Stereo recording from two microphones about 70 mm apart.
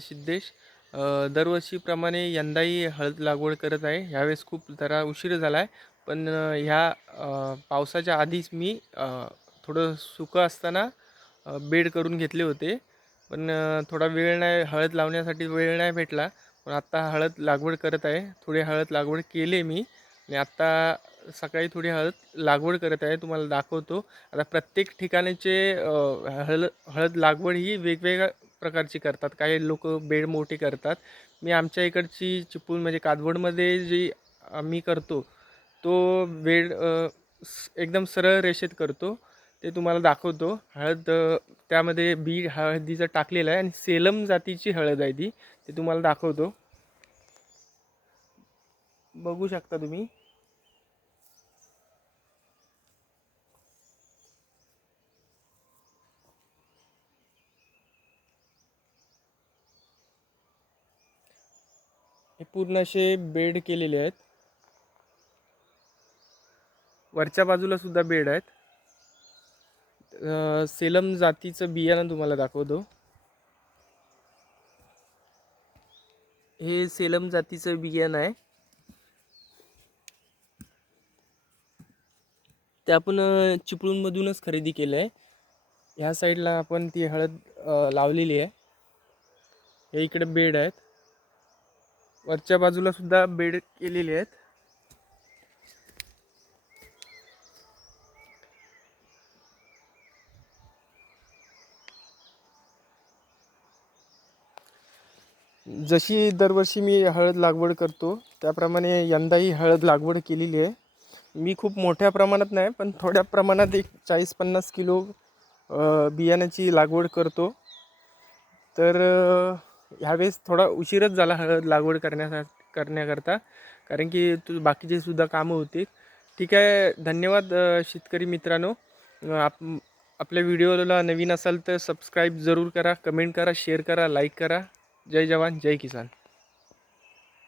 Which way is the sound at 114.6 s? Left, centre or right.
Left.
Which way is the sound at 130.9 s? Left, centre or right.
Centre.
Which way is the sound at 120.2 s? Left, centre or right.
Left.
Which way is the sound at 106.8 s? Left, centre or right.
Left.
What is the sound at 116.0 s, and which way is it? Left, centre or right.
Speech, left.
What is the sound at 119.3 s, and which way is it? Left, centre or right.
Speech, left.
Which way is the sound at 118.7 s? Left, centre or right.
Left.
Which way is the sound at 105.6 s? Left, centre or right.
Left.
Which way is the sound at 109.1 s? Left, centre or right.
Left.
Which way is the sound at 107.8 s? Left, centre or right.
Left.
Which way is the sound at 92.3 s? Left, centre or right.
Left.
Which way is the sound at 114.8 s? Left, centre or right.
Left.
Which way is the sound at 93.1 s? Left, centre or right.
Centre.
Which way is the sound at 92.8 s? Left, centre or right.
Left.